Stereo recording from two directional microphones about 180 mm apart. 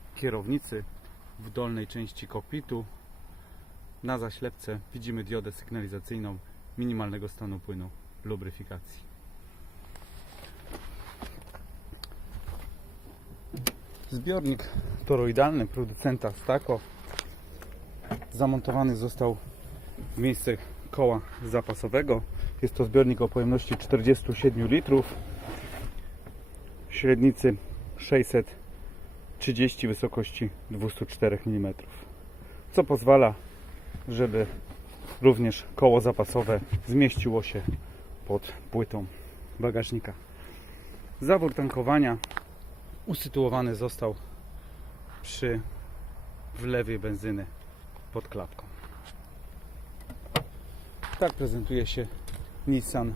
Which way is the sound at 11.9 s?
20° left (ahead or behind).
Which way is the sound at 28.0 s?
10° right (ahead or behind).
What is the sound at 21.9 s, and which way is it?
Speech, 15° left (ahead or behind).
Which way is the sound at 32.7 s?
10° left (ahead or behind).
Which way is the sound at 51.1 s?
20° left (ahead or behind).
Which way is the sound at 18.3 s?
25° right (ahead or behind).